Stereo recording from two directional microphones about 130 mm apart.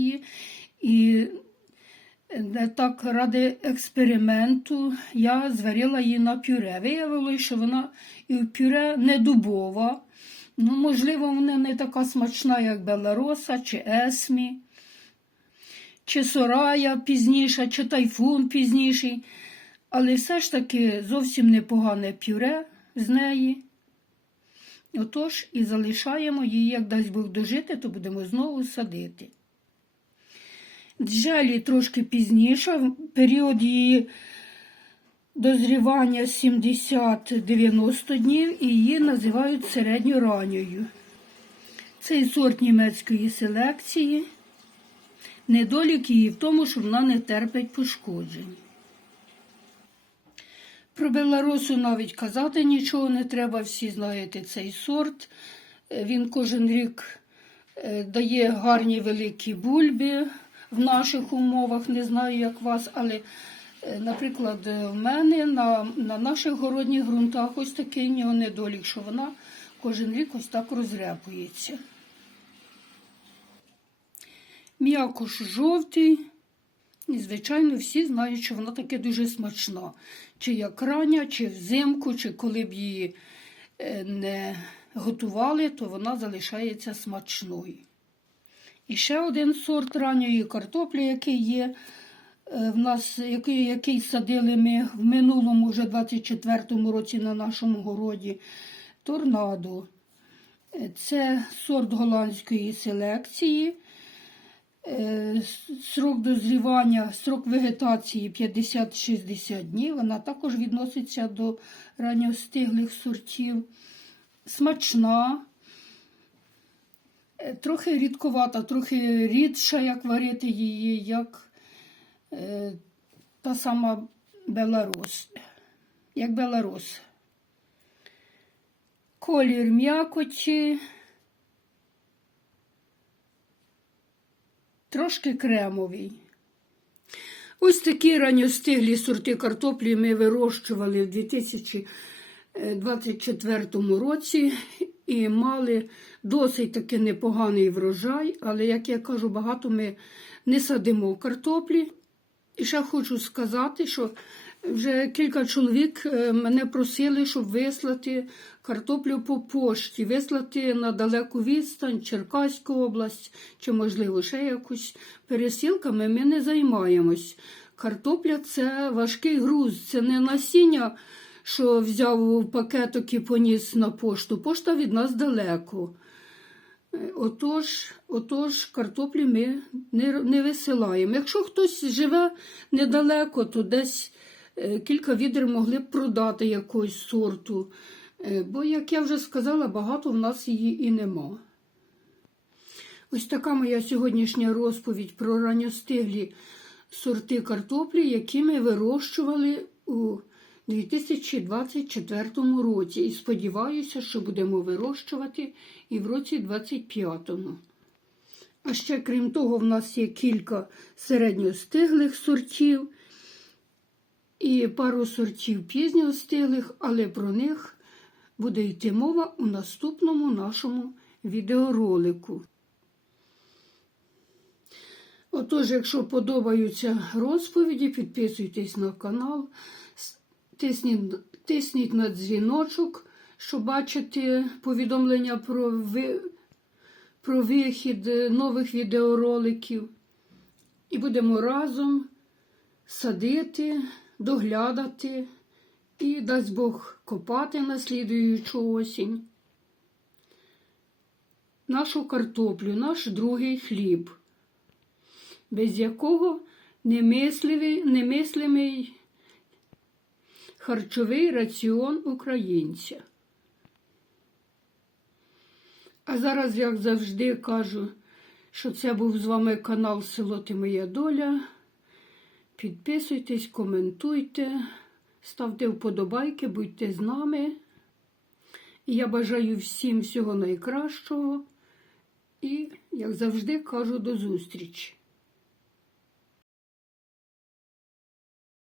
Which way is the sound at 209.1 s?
Centre (ahead or behind).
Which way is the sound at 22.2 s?
20° left (ahead or behind).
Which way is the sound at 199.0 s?
35° right (ahead or behind).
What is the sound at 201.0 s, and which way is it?
Speech, centre (ahead or behind).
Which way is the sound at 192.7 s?
5° left (ahead or behind).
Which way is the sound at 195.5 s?
10° left (ahead or behind).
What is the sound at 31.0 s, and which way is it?
A woman's voice, 20° left (ahead or behind).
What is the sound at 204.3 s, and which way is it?
Speech, 10° right (ahead or behind).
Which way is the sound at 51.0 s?
5° left (ahead or behind).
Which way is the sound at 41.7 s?
15° left (ahead or behind).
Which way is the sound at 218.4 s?
10° left (ahead or behind).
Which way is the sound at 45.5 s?
15° left (ahead or behind).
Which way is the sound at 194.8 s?
15° right (ahead or behind).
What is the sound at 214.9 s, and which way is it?
Speech, centre (ahead or behind).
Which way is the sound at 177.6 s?
10° left (ahead or behind).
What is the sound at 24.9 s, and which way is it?
Speech, 15° left (ahead or behind).